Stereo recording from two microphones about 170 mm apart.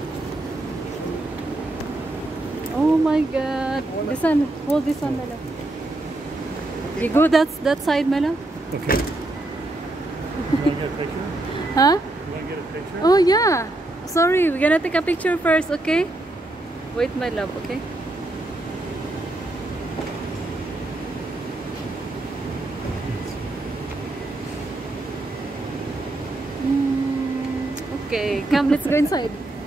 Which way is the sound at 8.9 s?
60° left (ahead or behind).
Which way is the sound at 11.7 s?
20° left (ahead or behind).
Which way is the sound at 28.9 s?
20° left (ahead or behind).